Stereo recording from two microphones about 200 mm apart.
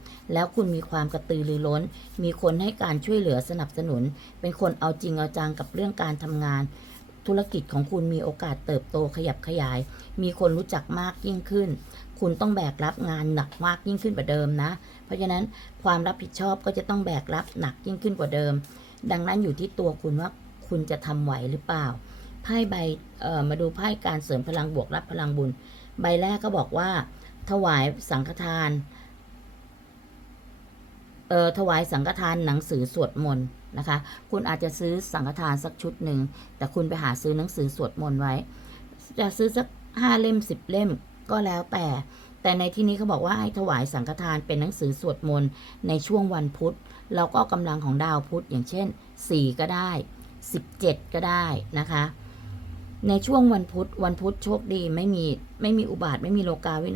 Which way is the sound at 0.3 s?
20° right (ahead or behind).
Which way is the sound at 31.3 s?
20° right (ahead or behind).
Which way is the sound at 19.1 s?
20° right (ahead or behind).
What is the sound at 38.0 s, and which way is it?
A woman's voice, 15° right (ahead or behind).